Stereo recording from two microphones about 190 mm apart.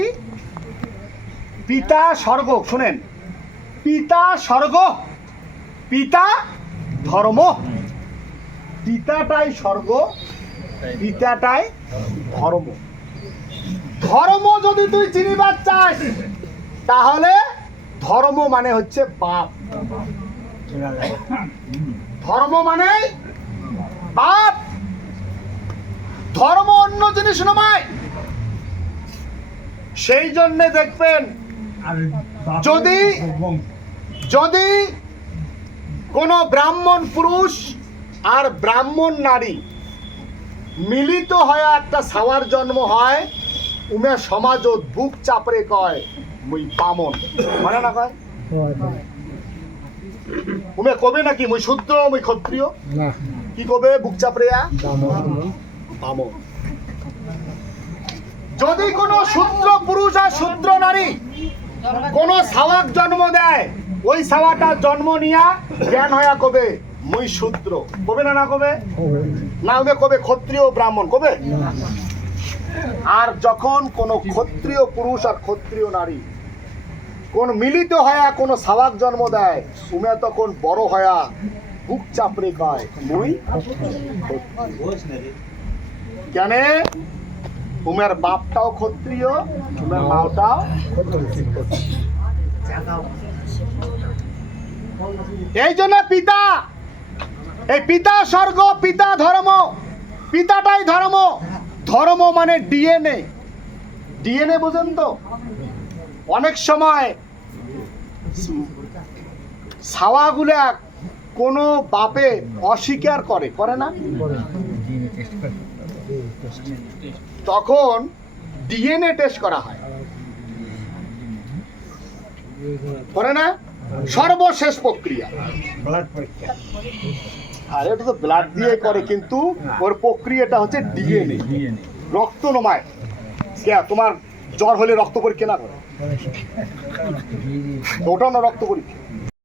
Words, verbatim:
পিতা স্বর্গ, শুনেন, পিতা স্বর্গ, পিতা ধর্ম। পিতাটাই স্বর্গ, পিতাটাই ধর্ম। ধর্ম যদি তুই চিনিবার চাস তাহলে ধর্ম মানে হচ্ছে বাপ। ধর্ম মানে বাপ। ধর্ম অন্য জিনিস নয়। সেই জন্যে দেখবেন যদি যদি কোনো ব্রাহ্মণ পুরুষ আর ব্রাহ্মণ নারী মিলিত হয়ে একটা সাওয়ার জন্ম হয়, উমে সমাজত বুক চাপড়ে কয় মুই বামন, মানে না কয়? উমে কবে নাকি মুই শূদ্র, মুই ক্ষত্রিয়, কি কবে? বুক চাপড়ে বামন। যদি কোনো শূদ্র পুরুষ আর শূদ্র নারী কোনো সাওয়াক জন্ম দেয়, ওই সাওয়াটা জন্ম নিয়া জ্ঞান হয়া কবে মুই শূদ্র, কবে না না কবে? না উমে কবে ক্ষত্রিয় ব্রাহ্মণ, কবে? আর যখন কোনো ক্ষত্রিয় পুরুষ আর ক্ষত্রিয় নারী কোন মিলিত হয়া কোনো সাওয়াক জন্ম দেয়, উমে তখন বড় হয়া বুক চাপড়ে কয় মুই কেন? উমের বাপটাও ক্ষত্রিয়, উমের মাওটাও ক্ষত্রিয়। এই জন্য পিতা, এই পিতা স্বর্গ, পিতা ধর্ম, পিতাটাই ধর্ম। ধর্ম মানে ডিএনএ। ডিএনএ বোঝেন তো? অনেক সময় ছাওয়াগুলা কোনো বাপে অস্বীকার করে, করে না? তখন ডিএনএ টেস্ট করা হয়, করে না? সর্বশেষ প্রক্রিয়া। আর এটা তো ব্লাড দিয়ে করে, কিন্তু ওর প্রক্রিয়াটা হচ্ছে ডিএনএ। রক্ত নমায় তোমার জ্বর হলে রক্ত পরীক্ষা না করে, ওটাও না রক্ত পরীক্ষা।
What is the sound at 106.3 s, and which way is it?
A man's voice, centre (ahead or behind).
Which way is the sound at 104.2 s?
Centre (ahead or behind).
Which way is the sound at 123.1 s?
5° left (ahead or behind).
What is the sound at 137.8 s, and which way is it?
A man's voice, 10° left (ahead or behind).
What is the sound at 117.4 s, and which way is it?
A man's voice, centre (ahead or behind).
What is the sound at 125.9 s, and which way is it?
Speech, 40° right (ahead or behind).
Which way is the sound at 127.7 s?
Centre (ahead or behind).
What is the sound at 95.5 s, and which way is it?
A man's voice, 5° left (ahead or behind).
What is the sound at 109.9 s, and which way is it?
A man's voice, 5° left (ahead or behind).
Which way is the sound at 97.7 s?
Centre (ahead or behind).